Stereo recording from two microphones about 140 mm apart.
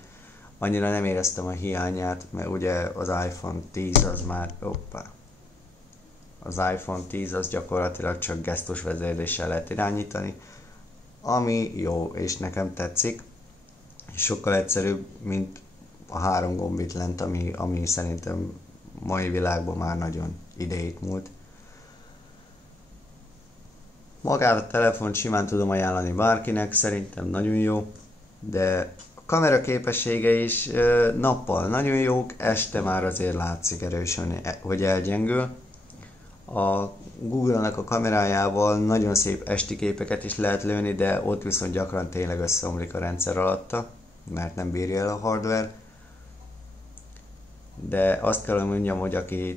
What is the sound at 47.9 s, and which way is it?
Speech, 15° left (ahead or behind).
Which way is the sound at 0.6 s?
15° left (ahead or behind).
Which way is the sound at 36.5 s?
15° left (ahead or behind).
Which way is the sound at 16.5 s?
25° left (ahead or behind).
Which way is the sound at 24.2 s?
20° left (ahead or behind).